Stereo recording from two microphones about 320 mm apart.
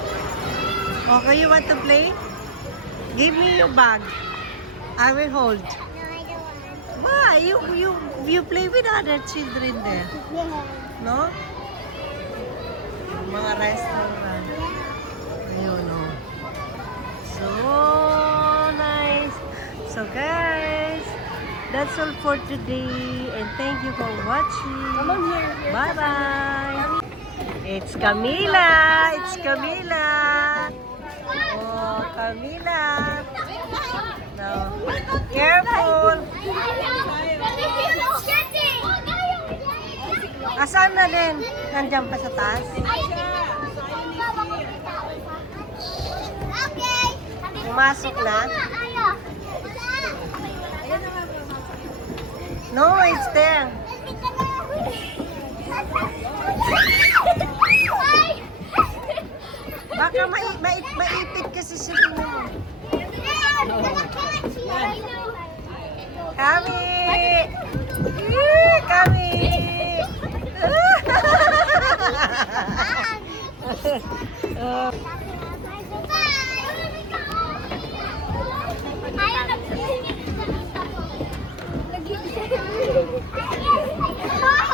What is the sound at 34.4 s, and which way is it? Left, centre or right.
Speech, centre.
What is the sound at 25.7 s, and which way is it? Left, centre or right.
Speech, centre.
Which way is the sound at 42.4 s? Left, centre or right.
Centre.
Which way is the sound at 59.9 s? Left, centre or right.
Centre.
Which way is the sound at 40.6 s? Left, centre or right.
Centre.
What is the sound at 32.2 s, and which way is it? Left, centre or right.
Speech, centre.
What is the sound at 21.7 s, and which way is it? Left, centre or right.
Speech, centre.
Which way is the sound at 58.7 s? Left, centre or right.
Centre.